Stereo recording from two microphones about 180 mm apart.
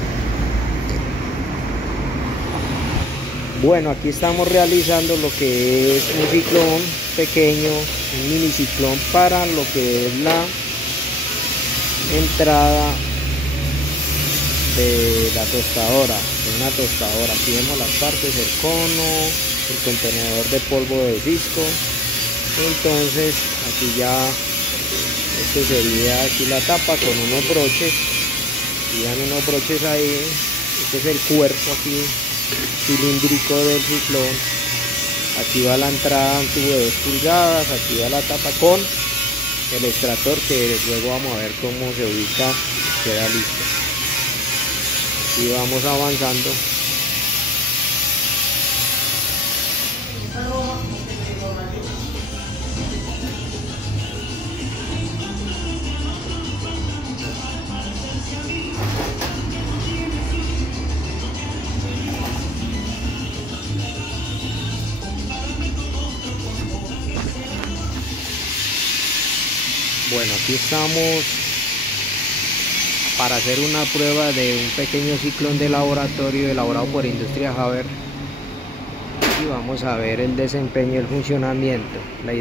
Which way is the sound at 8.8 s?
15° left (ahead or behind).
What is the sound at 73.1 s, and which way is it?
Speech, centre (ahead or behind).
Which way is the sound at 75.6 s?
Centre (ahead or behind).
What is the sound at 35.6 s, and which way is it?
Speech, 10° left (ahead or behind).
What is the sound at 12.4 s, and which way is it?
Speech, 5° left (ahead or behind).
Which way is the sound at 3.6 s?
15° left (ahead or behind).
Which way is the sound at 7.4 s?
15° left (ahead or behind).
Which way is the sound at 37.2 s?
10° left (ahead or behind).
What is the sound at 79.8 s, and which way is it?
Speech, 5° left (ahead or behind).